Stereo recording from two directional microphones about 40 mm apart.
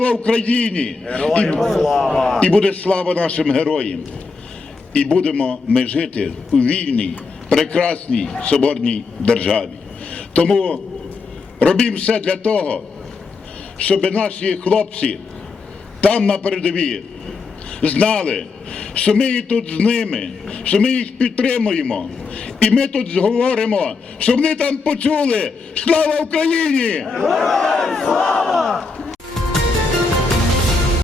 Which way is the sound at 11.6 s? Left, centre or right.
Left.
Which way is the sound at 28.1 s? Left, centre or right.
Centre.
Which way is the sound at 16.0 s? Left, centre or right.
Left.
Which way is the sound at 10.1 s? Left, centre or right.
Left.